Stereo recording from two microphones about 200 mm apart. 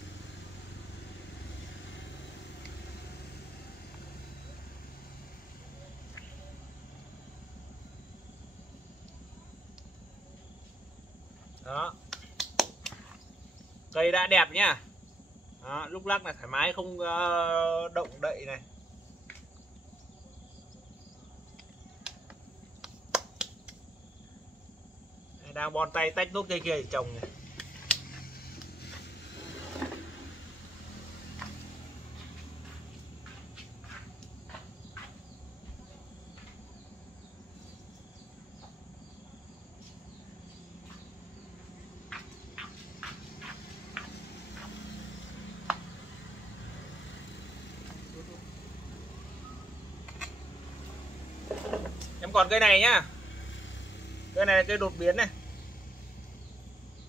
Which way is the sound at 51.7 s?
Centre (ahead or behind).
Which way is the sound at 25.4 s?
5° left (ahead or behind).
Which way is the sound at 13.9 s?
5° left (ahead or behind).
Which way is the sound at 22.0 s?
5° right (ahead or behind).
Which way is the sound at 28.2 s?
50° left (ahead or behind).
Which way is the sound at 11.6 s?
5° left (ahead or behind).